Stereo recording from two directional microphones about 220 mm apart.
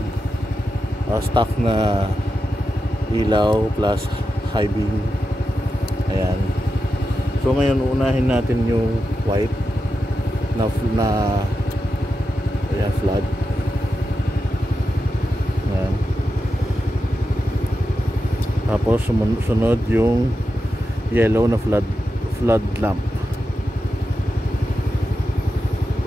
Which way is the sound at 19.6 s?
10° right (ahead or behind).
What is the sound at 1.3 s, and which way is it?
Speech, 25° right (ahead or behind).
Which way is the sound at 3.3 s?
20° right (ahead or behind).